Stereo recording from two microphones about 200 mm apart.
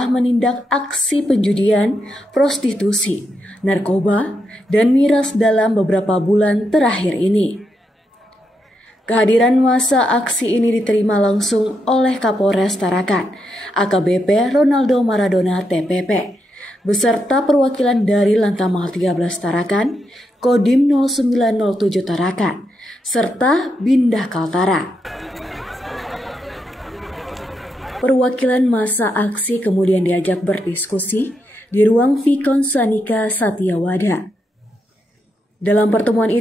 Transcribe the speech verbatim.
menindak aksi penjudian, prostitusi, narkoba, dan miras dalam beberapa bulan terakhir ini. Kehadiran masa aksi ini diterima langsung oleh Kapolres Tarakan, A K B P Ronaldo Maradona T P P, beserta perwakilan dari Lantamal tiga belas Tarakan, Kodim nol sembilan nol tujuh Tarakan, serta Bindah Kaltara. Perwakilan masa aksi kemudian diajak berdiskusi di ruang Vikon Sanika Satyawada. Dalam pertemuan itu,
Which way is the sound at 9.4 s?
Centre (ahead or behind).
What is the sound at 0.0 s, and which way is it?
Speech, 5° left (ahead or behind).